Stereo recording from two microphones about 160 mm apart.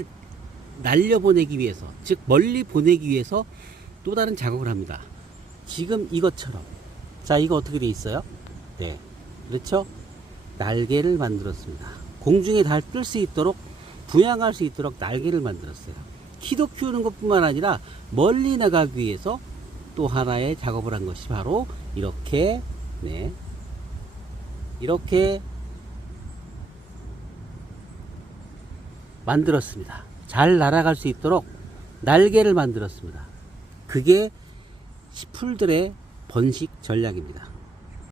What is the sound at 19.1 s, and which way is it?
Speech, 35° right (ahead or behind).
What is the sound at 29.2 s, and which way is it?
Speech, 10° right (ahead or behind).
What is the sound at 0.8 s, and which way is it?
A man's voice, 60° right (ahead or behind).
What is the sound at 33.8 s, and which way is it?
Speech, 20° right (ahead or behind).